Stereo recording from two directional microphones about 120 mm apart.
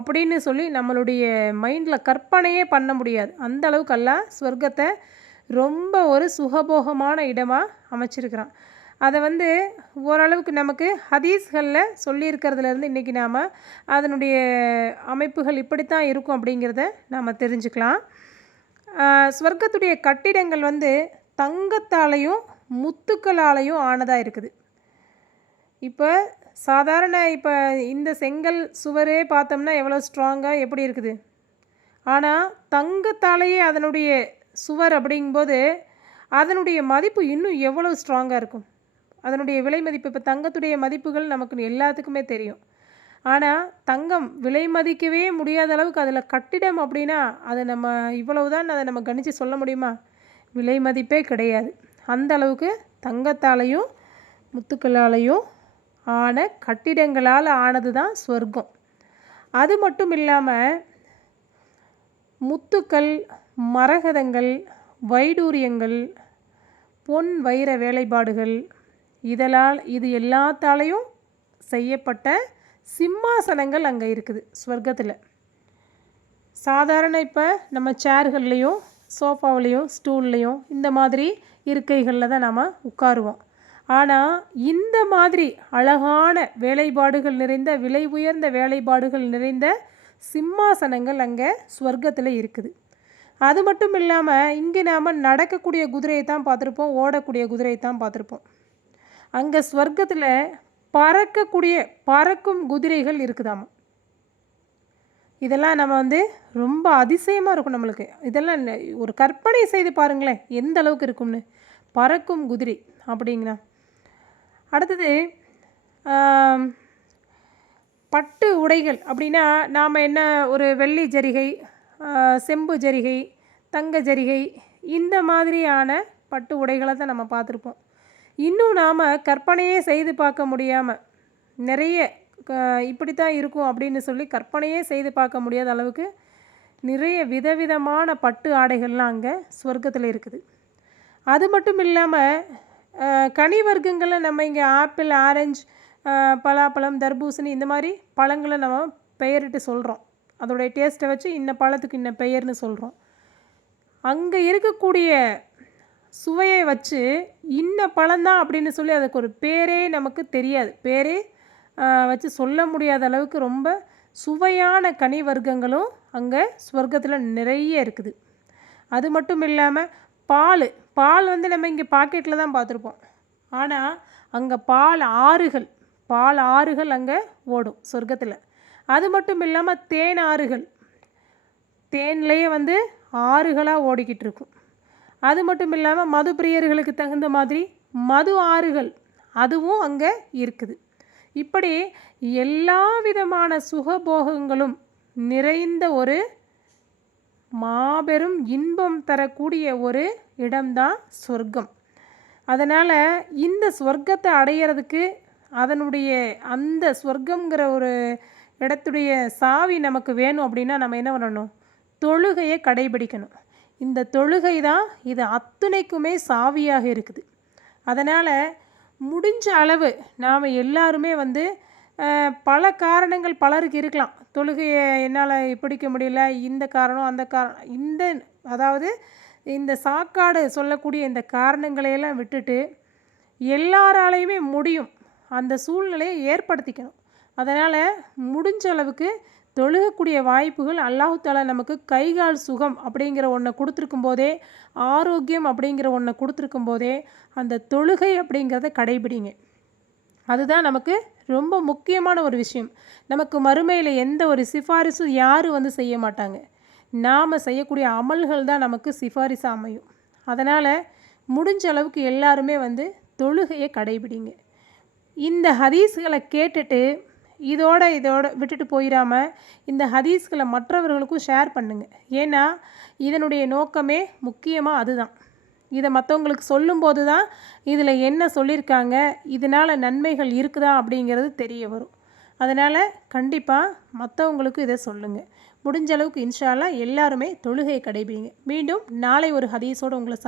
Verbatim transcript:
அப்படின்னு சொல்லி நம்மளுடைய மைண்டில் கற்பனையே பண்ண முடியாது. அந்த அளவுக்கு அல்லாஹ் சொர்க்கத்தை ரொம்ப ஒரு சுகபோகமான இடமாக அமைச்சிருக்கிறான். அதை வந்து ஓரளவுக்கு நமக்கு ஹதீஸ்களில் சொல்லியிருக்கிறதுலேருந்து இன்றைக்கி நாம் அதனுடைய அமைப்புகள் இப்படித்தான் இருக்கும் அப்படிங்கிறத நாம் தெரிஞ்சுக்கலாம். சொர்க்கத்துடைய கட்டிடங்கள் வந்து தங்கத்தாலையும் முத்துக்களாலையும் ஆனதாக இருக்குது. இப்போ சாதாரண இப்போ இந்த செங்கல் சுவரே பார்த்தோம்னா எவ்வளோ ஸ்ட்ராங்காக எப்படி இருக்குது. ஆனால் தங்கத்தாலேயே அதனுடைய சுவர் அப்படிங்கும்போது அதனுடைய மதிப்பு இன்னும் எவ்வளோ ஸ்ட்ராங்காக இருக்கும். அதனுடைய விலை மதிப்பு, இப்போ தங்கத்துடைய மதிப்புகள் நமக்கு எல்லாத்துக்குமே தெரியும். ஆனால் தங்கம் விலை மதிக்கவே முடியாத அளவுக்கு அதில் கட்டிடம் அப்படின்னா அதை நம்ம இவ்வளவுதான் அதை நம்ம கணித்து சொல்ல முடியுமா? விலை மதிப்பே கிடையாது. அந்த அளவுக்கு தங்கத்தாலையும் முத்துக்களாலையும் ஆன கட்டிடங்களால் ஆனது தான் சொர்க்கம். அது மட்டும் இல்லாமல் முத்துக்கள், மரகதங்கள், வைடூரியங்கள், பொன் வைர வேலைப்பாடுகள் இதனால் இது எல்லாத்தாலையும் செய்யப்பட்ட சிம்மாசனங்கள் அங்கே இருக்குது சொர்க்கத்தில். சாதாரண இப்போ நம்ம சேர்கள்லேயும் சோஃபாவிலையும் ஸ்டூல்லையும் இந்த மாதிரி இருக்கைகளில் தான் நாம் உட்காருவோம். ஆனால் இந்த மாதிரி அழகான வேலைப்பாடுகள் நிறைந்த விலை உயர்ந்த வேலைப்பாடுகள் நிறைந்த சிம்மாசனங்கள் அங்கே சொர்க்கத்தில் இருக்குது. அது மட்டும் இல்லாமல் இங்கே நாம் நடக்கக்கூடிய குதிரையை தான் பார்த்துருப்போம், ஓடக்கூடிய குதிரையை தான் பார்த்துருப்போம். அங்கே சொர்க்கத்தில் பறக்கக்கூடிய பறக்கும் குதிரைகள் இருக்குதாமா. இதெல்லாம் நம்ம வந்து ரொம்ப அதிசயமாக இருக்கும் நம்மளுக்கு. இதெல்லாம் ஒரு கற்பனை செய்து பாருங்களேன் எந்த அளவுக்கு இருக்கும்னு. பறக்கும் குதிரை அப்படிங்கண்ணா. அடுத்தது பட்டு உடைகள் அப்படின்னா நாம் என்ன ஒரு வெள்ளி ஜரிகை, செம்பு ஜரிகை, தங்க ஜரிகை இந்த மாதிரியான பட்டு உடைகளை தான் நம்ம பார்த்துருப்போம். இன்னும் நாம் கற்பனையே செய்து பார்க்க முடியாமல் நிறைய இப்படி தான் இருக்கும் அப்படின்னு சொல்லி கற்பனையே செய்து பார்க்க முடியாத அளவுக்கு நிறைய விதவிதமான பட்டு ஆடைகள்லாம் அங்கே சொர்க்கத்தில் இருக்குது. அது மட்டும் இல்லாமல் கனி வர்க்கங்களை நம்ம இங்கே ஆப்பிள், ஆரஞ்சு, பலாப்பழம், தர்பூசணி இந்த மாதிரி பழங்களை நம்ம பெயரிட்டு சொல்கிறோம். அதோடைய டேஸ்ட்டை வச்சு இன்ன பழத்துக்கு இன்ன பெயர்னு சொல்கிறோம். அங்கே இருக்கக்கூடிய சுவையை வச்சு இன்ன பழந்தான் அப்படின்னு சொல்லி அதுக்கு ஒரு பேரே நமக்கு தெரியாது. பேரே வச்சு சொல்ல முடியாத அளவுக்கு ரொம்ப சுவையான கனி வர்க்கங்களும் அங்கே சொர்க்கத்தில் நிறைய இருக்குது. அது மட்டும் இல்லாமல் பால் பால் வந்து நம்ம இங்கே பாக்கெட்டில் தான் பார்த்துருப்போம். ஆனால் அங்கே பால் ஆறுகள் பால் ஆறுகள் அங்கே ஓடும் சொர்க்கத்தில். அது மட்டும் இல்லாமல் தேன் ஆறுகள், தேன்லேயே வந்து ஆறுகளாக ஓடிக்கிட்டு இருக்கும். அது மட்டும் இல்லாமல் மது பிரியர்களுக்கு தகுந்த மாதிரி மது ஆறுகள் அதுவும் அங்கே இருக்குது. இப்படி எல்லா விதமான சுகபோகங்களும் நிறைந்த ஒரு மாபெரும் இன்பம் தரக்கூடிய ஒரு இடம்தான் சொர்க்கம். அதனால் இந்த சொர்க்கத்தை அடையிறதுக்கு அதனுடைய அந்த சொர்க்கங்கிற ஒரு இடத்துடைய சாவி நமக்கு வேணும் அப்படின்னா நம்ம என்ன பண்ணணும்? தொழுகையை கடைபிடிக்கணும். இந்த தொழுகை தான் இது அத்துணைக்குமே சாவியாக இருக்குது. அதனால் முடிஞ்ச அளவு நாம் எல்லாருமே வந்து பல காரணங்கள் பலருக்கு இருக்கலாம். தொழுகையை என்னால் பிடிக்க முடியல, இந்த காரணம் அந்த காரணம், இந்த அதாவது இந்த சாக்காடு சொல்லக்கூடிய இந்த காரணங்களையெல்லாம் விட்டுட்டு எல்லாராலையுமே முடியும் அந்த சூழ்நிலையை ஏற்படுத்திக்கணும். அதனால் முடிஞ்ச அளவுக்கு தொழுகக்கூடிய வாய்ப்புகள் அல்லாஹ் தஆலா நமக்கு கைகால் சுகம் அப்படிங்கிற ஒன்றை கொடுத்துருக்கும் போதே, ஆரோக்கியம் அப்படிங்கிற ஒன்றை கொடுத்துருக்கும் போதே அந்த தொழுகை அப்படிங்கிறத கடைபிடிங்க. அதுதான் நமக்கு ரொம்ப முக்கியமான ஒரு விஷயம். நமக்கு மறுமையில் எந்த ஒரு சிஃபாரிசும் யாரும் வந்து செய்ய மாட்டாங்க. நாம் செய்யக்கூடிய அமல்கள் தான் நமக்கு சிஃபாரிசாக அமையும். அதனால் முடிஞ்ச அளவுக்கு எல்லாருமே வந்து தொழுகையை கடைபிடிங்க. இந்த ஹதீஸ்களை கேட்டுட்டு இதோட இதோட விட்டுட்டு போயிடாமல் இந்த ஹதீஸ்களை மற்றவர்களுக்கும் ஷேர் பண்ணுங்கள். ஏன்னா இதனுடைய நோக்கமே முக்கியமாக அதுதான். இதை மற்றவங்களுக்கு சொல்லும்போது தான் இதில் என்ன சொல்லியிருக்காங்க, இதனால் நன்மைகள் இருக்குதா அப்படிங்கிறது தெரிய வரும். அதனால் கண்டிப்பாக மற்றவங்களுக்கும் இதை சொல்லுங்கள். முடிஞ்ச அளவுக்கு இன்ஷா அல்லாஹ் எல்லாருமே தொழுகையை கடைபிடிங்க. மீண்டும் நாளை ஒரு ஹதீஸோடு உங்களை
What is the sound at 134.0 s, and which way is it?
A woman's voice, 35° right (ahead or behind).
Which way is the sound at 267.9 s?
45° right (ahead or behind).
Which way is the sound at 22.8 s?
35° right (ahead or behind).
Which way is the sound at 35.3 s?
40° right (ahead or behind).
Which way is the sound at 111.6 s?
50° right (ahead or behind).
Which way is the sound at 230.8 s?
40° right (ahead or behind).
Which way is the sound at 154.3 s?
45° right (ahead or behind).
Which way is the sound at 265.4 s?
55° right (ahead or behind).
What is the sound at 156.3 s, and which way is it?
A woman's voice, 40° right (ahead or behind).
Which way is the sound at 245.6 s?
50° right (ahead or behind).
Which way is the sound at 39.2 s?
40° right (ahead or behind).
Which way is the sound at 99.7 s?
45° right (ahead or behind).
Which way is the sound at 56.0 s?
35° right (ahead or behind).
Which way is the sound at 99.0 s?
45° right (ahead or behind).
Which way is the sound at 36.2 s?
40° right (ahead or behind).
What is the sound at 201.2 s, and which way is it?
A woman's voice, 45° right (ahead or behind).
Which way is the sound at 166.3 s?
50° right (ahead or behind).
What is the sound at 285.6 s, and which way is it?
A woman's voice, 40° right (ahead or behind).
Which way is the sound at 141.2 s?
65° right (ahead or behind).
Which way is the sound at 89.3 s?
50° right (ahead or behind).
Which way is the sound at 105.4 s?
35° right (ahead or behind).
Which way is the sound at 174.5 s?
55° right (ahead or behind).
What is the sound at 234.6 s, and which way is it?
A woman's voice, 35° right (ahead or behind).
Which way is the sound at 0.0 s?
35° right (ahead or behind).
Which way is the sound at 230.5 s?
50° right (ahead or behind).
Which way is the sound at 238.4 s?
45° right (ahead or behind).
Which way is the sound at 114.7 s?
40° right (ahead or behind).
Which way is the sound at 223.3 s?
40° right (ahead or behind).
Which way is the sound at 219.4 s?
65° right (ahead or behind).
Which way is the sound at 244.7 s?
60° right (ahead or behind).